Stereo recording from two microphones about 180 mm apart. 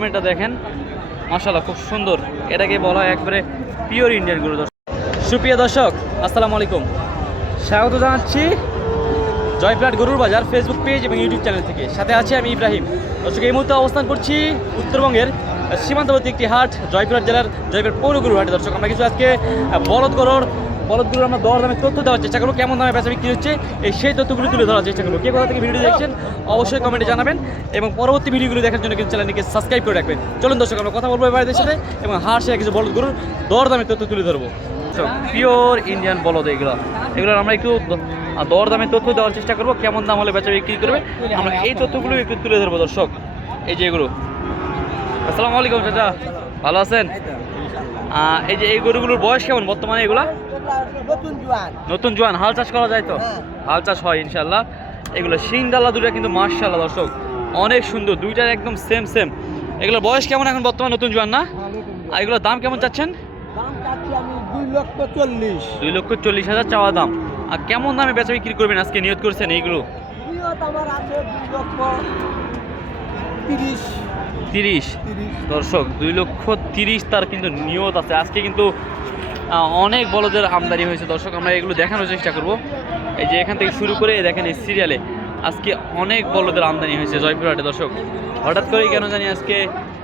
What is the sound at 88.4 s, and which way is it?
Speech, 15° left (ahead or behind).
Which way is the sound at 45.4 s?
5° left (ahead or behind).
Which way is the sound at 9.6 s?
5° right (ahead or behind).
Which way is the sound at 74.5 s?
Centre (ahead or behind).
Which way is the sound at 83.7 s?
15° left (ahead or behind).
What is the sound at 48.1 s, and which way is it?
Speech, 5° left (ahead or behind).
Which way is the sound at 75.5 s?
15° left (ahead or behind).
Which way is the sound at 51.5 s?
10° left (ahead or behind).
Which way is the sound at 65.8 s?
5° left (ahead or behind).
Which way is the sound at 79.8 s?
Centre (ahead or behind).